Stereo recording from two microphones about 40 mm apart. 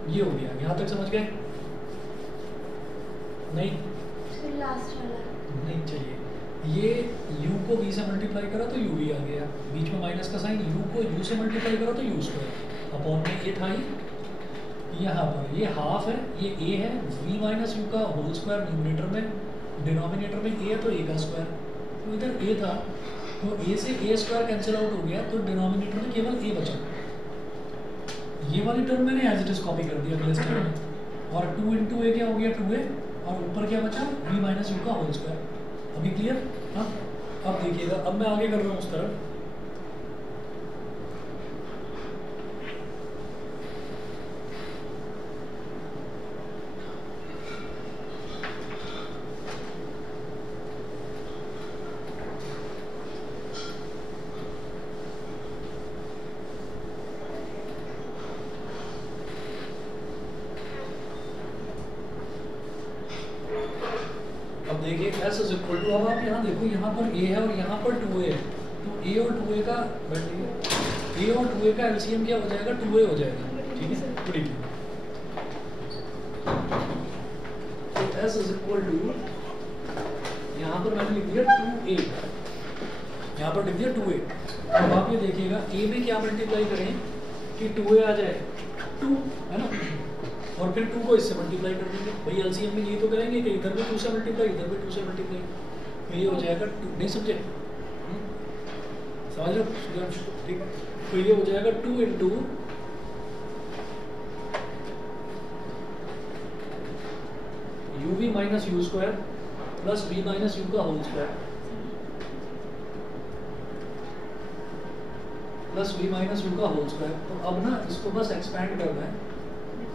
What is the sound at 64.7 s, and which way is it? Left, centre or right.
Speech, centre.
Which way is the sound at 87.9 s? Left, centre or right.
Centre.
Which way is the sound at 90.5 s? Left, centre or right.
Centre.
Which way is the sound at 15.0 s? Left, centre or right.
Centre.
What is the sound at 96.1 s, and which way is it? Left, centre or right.
A man's voice, centre.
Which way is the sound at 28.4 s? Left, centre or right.
Centre.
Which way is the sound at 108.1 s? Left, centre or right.
Centre.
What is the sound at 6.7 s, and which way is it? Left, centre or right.
A man's voice, centre.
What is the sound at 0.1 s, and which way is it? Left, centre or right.
Speech, centre.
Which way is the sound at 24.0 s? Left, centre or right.
Centre.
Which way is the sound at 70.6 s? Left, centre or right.
Centre.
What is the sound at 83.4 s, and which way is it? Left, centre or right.
Speech, centre.